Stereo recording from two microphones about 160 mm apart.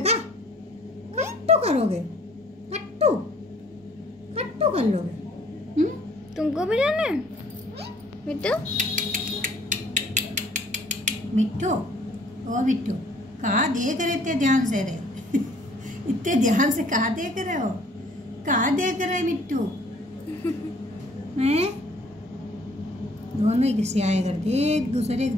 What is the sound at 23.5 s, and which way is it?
A woman's voice, 40° right (ahead or behind).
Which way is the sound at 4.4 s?
40° right (ahead or behind).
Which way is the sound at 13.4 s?
50° right (ahead or behind).